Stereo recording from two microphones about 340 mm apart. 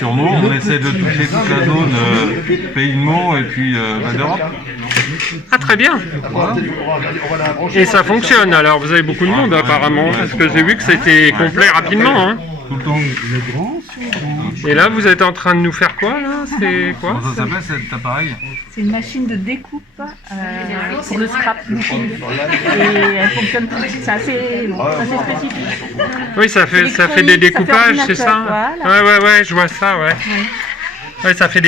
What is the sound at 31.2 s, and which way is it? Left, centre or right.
A man's voice, centre.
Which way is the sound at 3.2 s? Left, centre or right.
Centre.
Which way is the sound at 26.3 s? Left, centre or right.
Centre.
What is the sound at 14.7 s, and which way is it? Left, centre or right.
Speech, centre.